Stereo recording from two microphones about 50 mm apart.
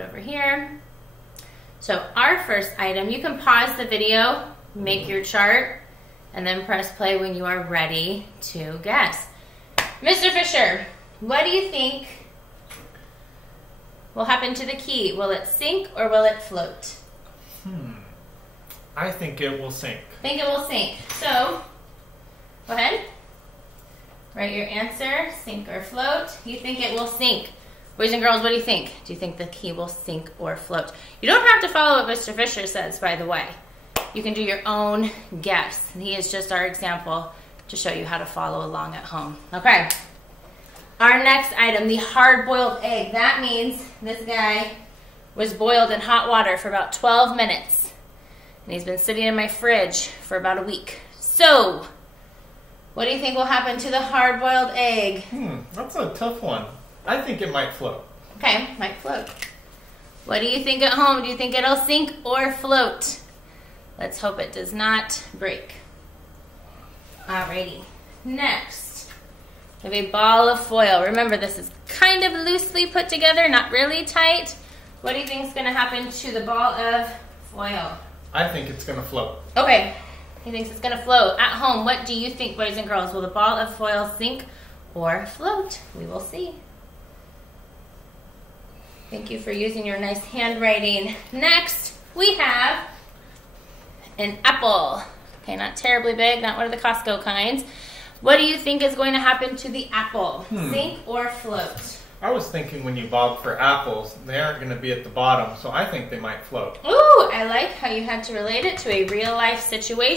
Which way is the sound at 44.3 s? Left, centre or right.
Centre.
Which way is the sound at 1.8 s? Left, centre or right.
Centre.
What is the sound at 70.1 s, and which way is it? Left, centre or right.
A woman's voice, left.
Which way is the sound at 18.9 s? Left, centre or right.
Centre.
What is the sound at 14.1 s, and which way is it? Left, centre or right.
A woman's voice, centre.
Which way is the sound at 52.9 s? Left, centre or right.
Centre.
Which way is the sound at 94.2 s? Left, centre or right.
Centre.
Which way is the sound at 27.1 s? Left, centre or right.
Left.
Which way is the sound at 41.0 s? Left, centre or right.
Centre.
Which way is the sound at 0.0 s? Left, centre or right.
Centre.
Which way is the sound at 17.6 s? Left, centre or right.
Centre.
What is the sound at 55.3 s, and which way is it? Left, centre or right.
Speech, centre.